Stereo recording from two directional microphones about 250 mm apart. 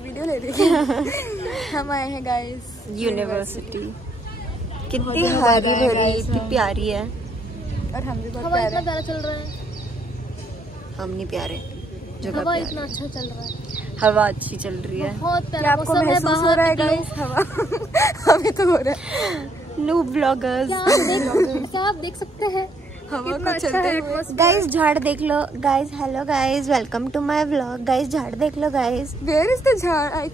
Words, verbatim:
Video ले रही है। हम आए हैं गाइस यूनिवर्सिटी। कितनी हरी भरी, इतनी प्यारी है और हम भी बहुत प्यारे हैं। प्यारा चल रहा है। हम नहीं प्यारे, जगह हवा इतना अच्छा चल रहा है। हवा अच्छी चल रही है, बहुत प्यारा। आपको महसूस हो रहा है गाइस हवा? हमें तो हो रहा है। न्यू ब्लॉगर्स, क्या आप देख सकते हैं हवा को चलते हुए। गाइस झाड़ देख लो guys. Hello guys, welcome to my vlog. Guys झाड़ देख लो गाइस। वेयर इज द झाड़?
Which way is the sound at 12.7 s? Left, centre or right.
Centre.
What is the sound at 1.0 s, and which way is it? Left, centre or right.
Laughter, centre.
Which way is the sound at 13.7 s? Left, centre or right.
Centre.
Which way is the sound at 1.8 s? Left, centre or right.
Centre.